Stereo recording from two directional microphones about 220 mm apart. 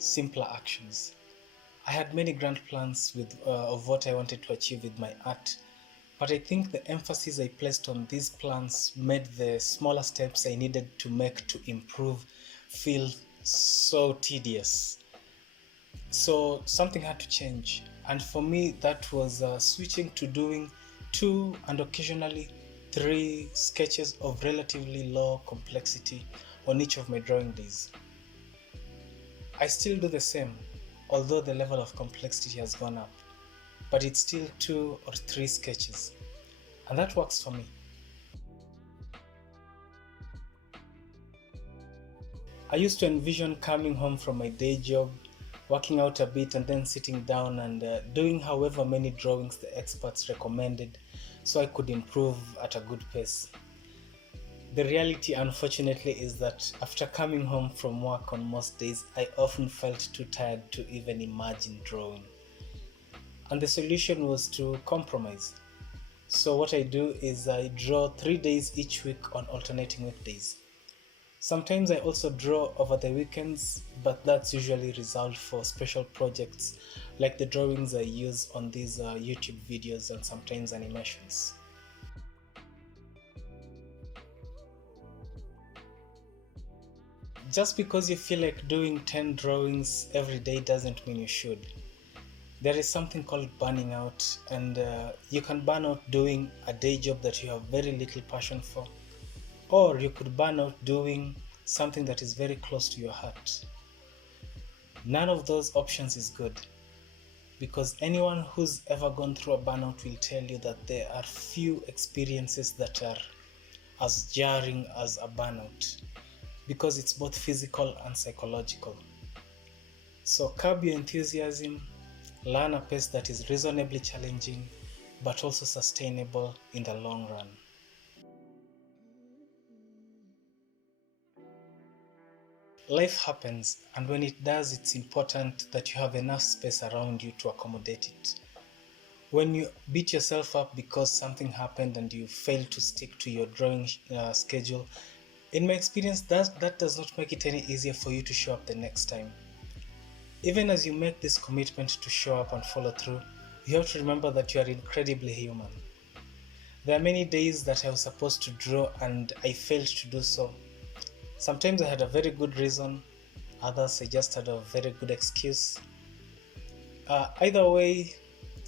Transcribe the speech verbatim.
simpler actions. I had many grand plans with uh, of what I wanted to achieve with my art, but I think the emphasis I placed on these plans made the smaller steps I needed to make to improve feel so tedious. So something had to change, and for me that was uh, switching to doing two and occasionally three sketches of relatively low complexity on each of my drawing days. I still do the same, although the level of complexity has gone up, but it's still two or three sketches, and that works for me. I used to envision coming home from my day job, working out a bit, and then sitting down and uh, doing however many drawings the experts recommended so I could improve at a good pace. The reality, unfortunately, is that after coming home from work on most days, I often felt too tired to even imagine drawing. And the solution was to compromise. So what I do is I draw three days each week on alternating weekdays. Sometimes I also draw over the weekends, but that's usually reserved for special projects like the drawings I use on these uh, YouTube videos and sometimes animations. Just because you feel like doing ten drawings every day doesn't mean you should. There is something called burning out, and uh, you can burn out doing a day job that you have very little passion for, or you could burn out doing something that is very close to your heart. None of those options is good, because anyone who's ever gone through a burnout will tell you that there are few experiences that are as jarring as a burnout, because it's both physical and psychological. So curb your enthusiasm, learn a pace that is reasonably challenging but also sustainable in the long run. Life happens, and when it does, it's important that you have enough space around you to accommodate it. When you beat yourself up because something happened and you fail to stick to your drawing uh, schedule, in my experience, that, that does not make it any easier for you to show up the next time. Even as you make this commitment to show up and follow through, you have to remember that you are incredibly human. There are many days that I was supposed to draw and I failed to do so. Sometimes I had a very good reason, others I just had a very good excuse. Uh, either way,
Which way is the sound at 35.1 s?
30° left (ahead or behind).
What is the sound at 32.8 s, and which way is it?
Speech, 40° left (ahead or behind).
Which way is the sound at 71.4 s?
25° left (ahead or behind).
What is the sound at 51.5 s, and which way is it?
A man's voice, 25° left (ahead or behind).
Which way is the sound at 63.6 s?
30° left (ahead or behind).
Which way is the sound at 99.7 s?
30° left (ahead or behind).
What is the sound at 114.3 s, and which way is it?
Speech, 35° left (ahead or behind).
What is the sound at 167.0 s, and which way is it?
Speech, 35° left (ahead or behind).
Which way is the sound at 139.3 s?
30° left (ahead or behind).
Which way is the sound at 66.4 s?
25° left (ahead or behind).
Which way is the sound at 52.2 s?
40° left (ahead or behind).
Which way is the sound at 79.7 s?
30° left (ahead or behind).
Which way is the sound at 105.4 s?
25° left (ahead or behind).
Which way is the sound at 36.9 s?
35° left (ahead or behind).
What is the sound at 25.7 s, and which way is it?
Speech, 35° left (ahead or behind).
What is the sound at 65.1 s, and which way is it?
Speech, 30° left (ahead or behind).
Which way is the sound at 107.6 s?
35° left (ahead or behind).